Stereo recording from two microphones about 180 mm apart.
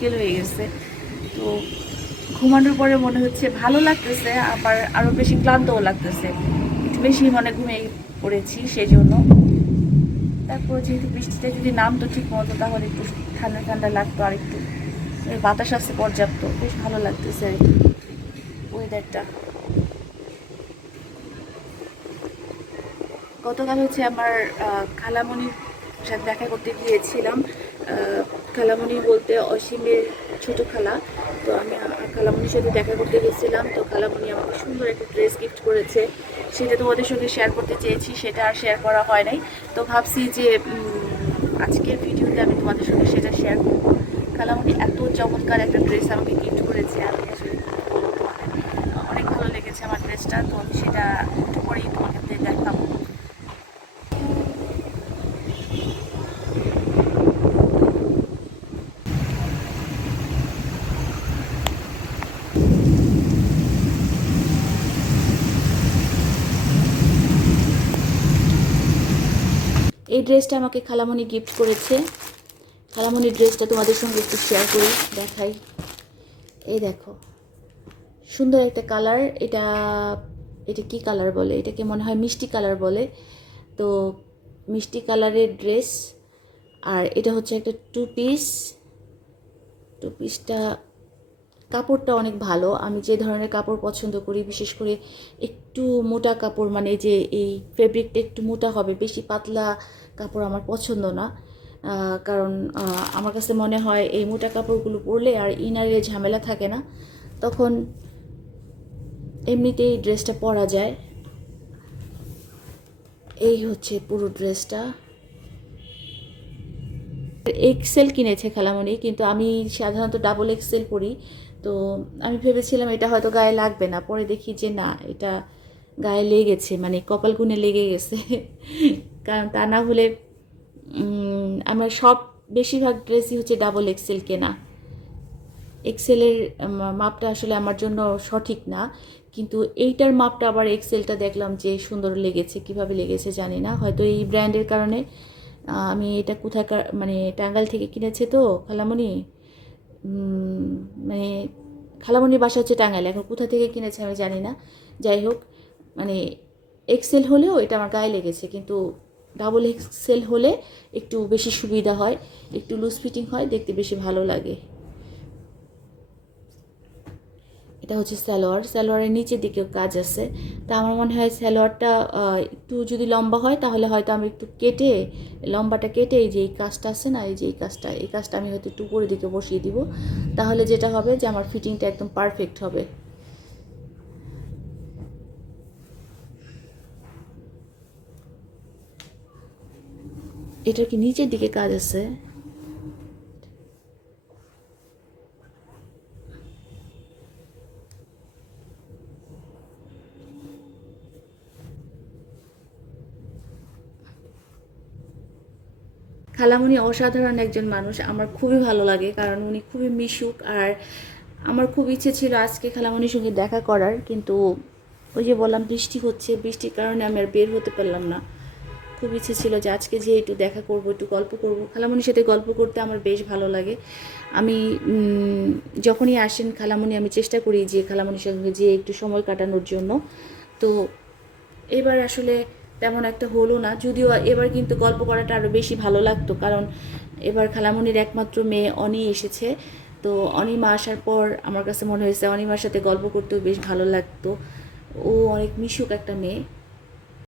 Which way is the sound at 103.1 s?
30° right (ahead or behind).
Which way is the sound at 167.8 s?
30° right (ahead or behind).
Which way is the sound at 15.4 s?
5° left (ahead or behind).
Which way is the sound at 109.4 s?
25° right (ahead or behind).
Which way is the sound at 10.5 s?
10° left (ahead or behind).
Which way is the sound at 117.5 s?
30° right (ahead or behind).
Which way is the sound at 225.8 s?
50° right (ahead or behind).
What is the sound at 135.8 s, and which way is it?
A woman's voice, 35° right (ahead or behind).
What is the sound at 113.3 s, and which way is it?
A woman's voice, 25° right (ahead or behind).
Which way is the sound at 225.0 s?
40° right (ahead or behind).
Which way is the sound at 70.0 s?
25° right (ahead or behind).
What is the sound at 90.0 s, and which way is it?
A woman's voice, 30° right (ahead or behind).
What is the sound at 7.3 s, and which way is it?
A woman's voice, 5° left (ahead or behind).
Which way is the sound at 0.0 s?
5° left (ahead or behind).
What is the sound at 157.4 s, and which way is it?
A woman's voice, 25° right (ahead or behind).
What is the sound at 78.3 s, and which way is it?
A woman's voice, 25° right (ahead or behind).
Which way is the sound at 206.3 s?
55° right (ahead or behind).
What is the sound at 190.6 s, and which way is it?
A woman's voice, 30° right (ahead or behind).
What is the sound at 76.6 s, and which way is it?
A woman's voice, 20° right (ahead or behind).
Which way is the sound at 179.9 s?
20° right (ahead or behind).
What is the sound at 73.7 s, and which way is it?
Speech, 20° right (ahead or behind).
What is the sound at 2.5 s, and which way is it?
Speech, centre (ahead or behind).